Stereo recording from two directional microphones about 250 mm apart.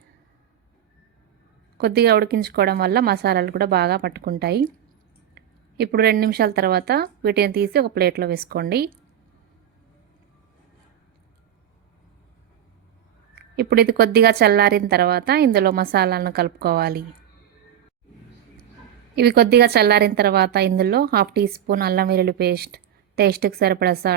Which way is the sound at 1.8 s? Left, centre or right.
Right.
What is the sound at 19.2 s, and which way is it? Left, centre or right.
A woman's voice, right.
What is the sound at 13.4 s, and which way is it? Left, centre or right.
A woman's voice, right.